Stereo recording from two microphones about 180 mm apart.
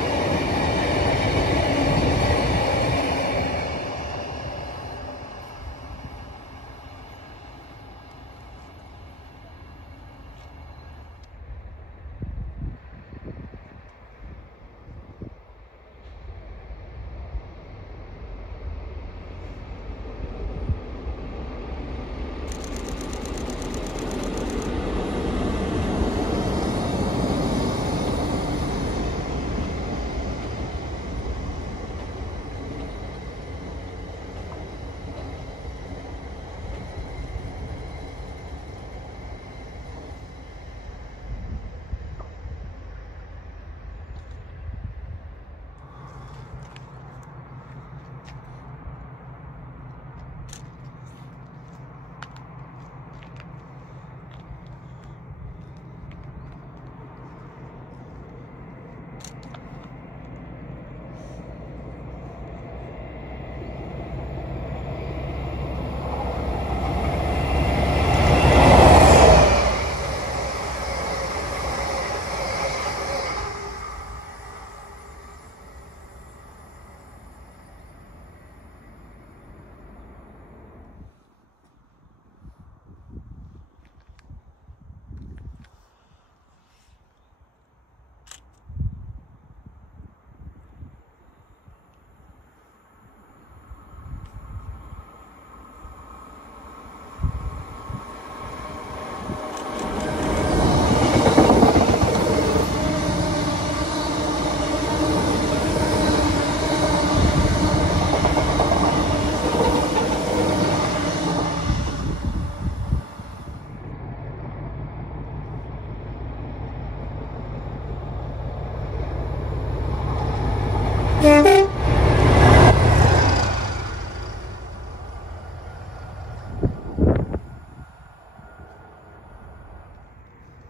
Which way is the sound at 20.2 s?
5° left (ahead or behind).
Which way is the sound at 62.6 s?
70° left (ahead or behind).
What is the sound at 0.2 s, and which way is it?
Train, 50° left (ahead or behind).